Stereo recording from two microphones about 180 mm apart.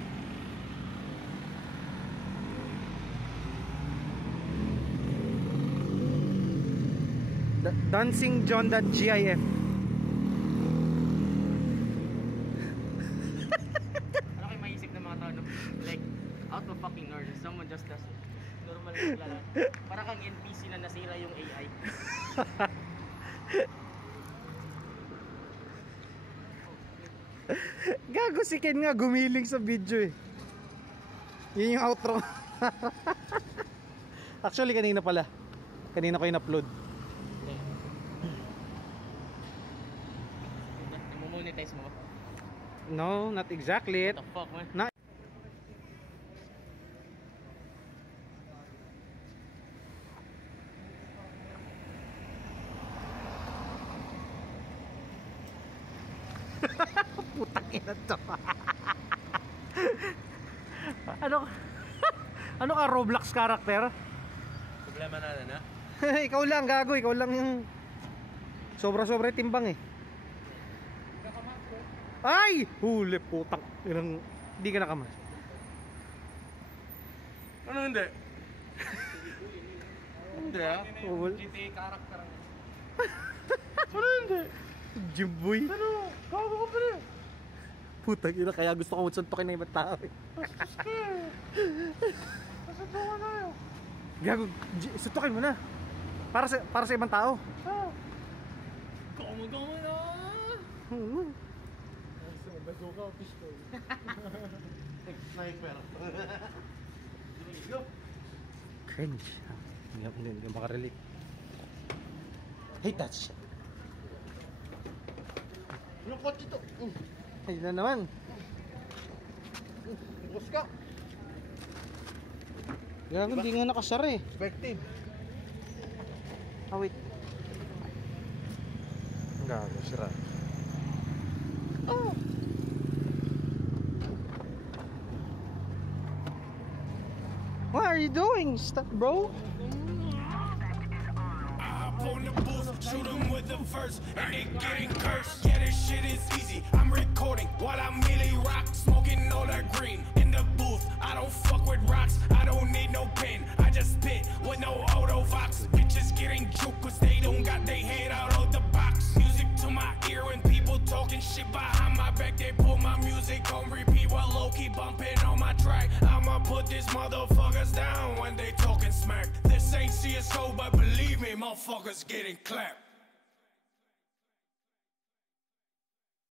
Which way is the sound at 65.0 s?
5° left (ahead or behind).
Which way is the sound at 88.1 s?
10° right (ahead or behind).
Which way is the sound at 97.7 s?
10° left (ahead or behind).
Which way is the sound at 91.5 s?
30° right (ahead or behind).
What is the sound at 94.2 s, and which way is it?
Speech, 5° right (ahead or behind).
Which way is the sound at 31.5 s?
5° right (ahead or behind).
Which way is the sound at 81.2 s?
10° right (ahead or behind).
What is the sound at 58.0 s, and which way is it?
Frog, 10° right (ahead or behind).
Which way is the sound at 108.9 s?
15° right (ahead or behind).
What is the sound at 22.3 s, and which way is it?
Speech, 5° left (ahead or behind).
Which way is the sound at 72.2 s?
10° left (ahead or behind).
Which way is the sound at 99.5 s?
65° right (ahead or behind).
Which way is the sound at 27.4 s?
10° right (ahead or behind).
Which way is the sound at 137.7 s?
5° right (ahead or behind).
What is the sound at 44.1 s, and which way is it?
Vehicle, centre (ahead or behind).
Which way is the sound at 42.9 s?
5° left (ahead or behind).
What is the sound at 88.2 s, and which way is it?
Speech, 20° right (ahead or behind).